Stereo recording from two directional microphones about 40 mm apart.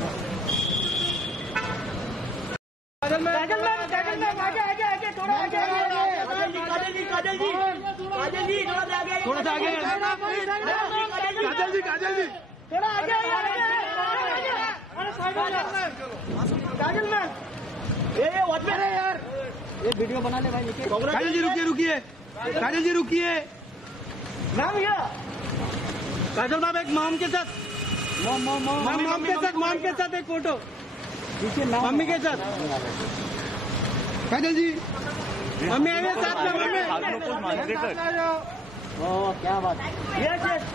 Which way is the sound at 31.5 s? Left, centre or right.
Centre.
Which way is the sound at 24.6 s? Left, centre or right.
Left.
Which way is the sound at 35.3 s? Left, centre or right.
Centre.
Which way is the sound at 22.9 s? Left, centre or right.
Left.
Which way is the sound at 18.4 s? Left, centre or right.
Right.